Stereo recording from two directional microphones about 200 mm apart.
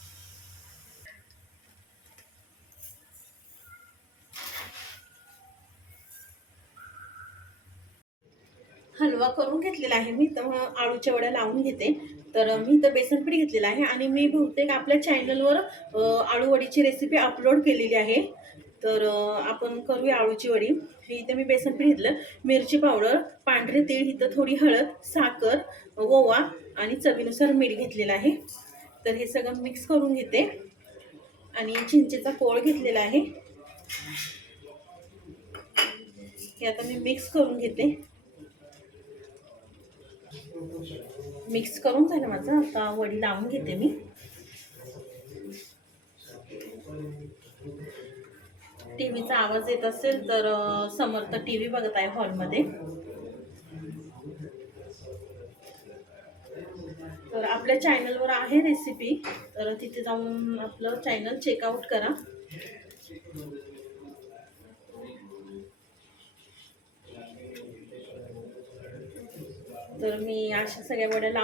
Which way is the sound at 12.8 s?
35° right (ahead or behind).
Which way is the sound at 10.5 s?
35° right (ahead or behind).